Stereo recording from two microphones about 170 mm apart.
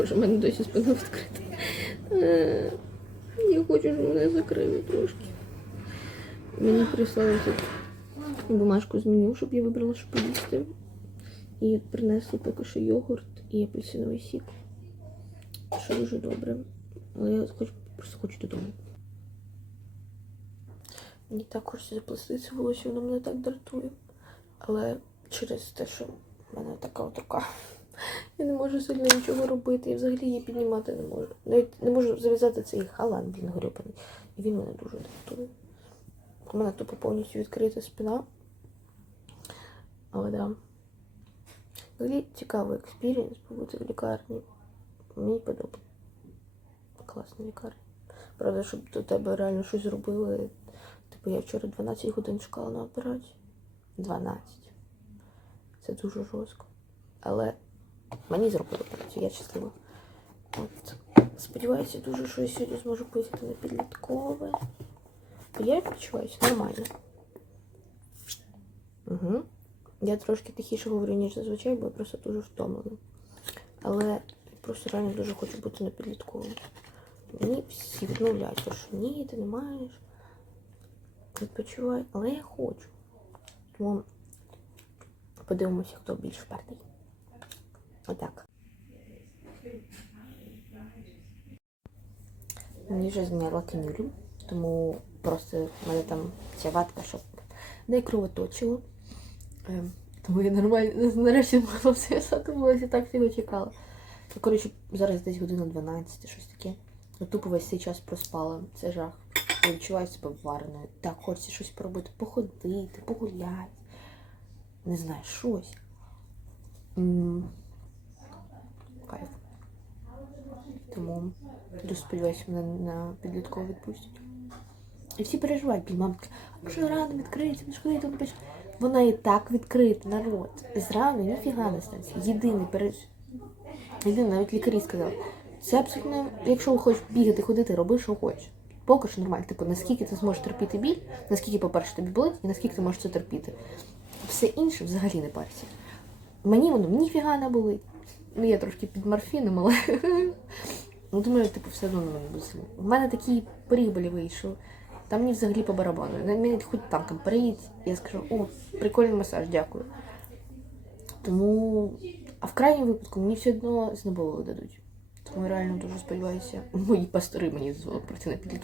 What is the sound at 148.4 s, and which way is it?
Speech, 10° right (ahead or behind).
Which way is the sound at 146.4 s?
10° right (ahead or behind).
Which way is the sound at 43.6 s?
Centre (ahead or behind).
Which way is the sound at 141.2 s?
10° right (ahead or behind).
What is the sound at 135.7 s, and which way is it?
Speech, 10° right (ahead or behind).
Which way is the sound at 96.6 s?
5° right (ahead or behind).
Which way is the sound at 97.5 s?
10° right (ahead or behind).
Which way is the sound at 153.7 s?
5° right (ahead or behind).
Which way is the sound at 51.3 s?
Centre (ahead or behind).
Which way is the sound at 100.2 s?
5° right (ahead or behind).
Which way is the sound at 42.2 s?
Centre (ahead or behind).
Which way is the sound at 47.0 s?
5° right (ahead or behind).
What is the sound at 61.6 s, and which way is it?
Speech, 5° left (ahead or behind).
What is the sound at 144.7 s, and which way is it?
Speech, 10° right (ahead or behind).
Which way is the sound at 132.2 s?
40° right (ahead or behind).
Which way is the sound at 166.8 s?
5° right (ahead or behind).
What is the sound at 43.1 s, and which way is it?
Speech, 15° right (ahead or behind).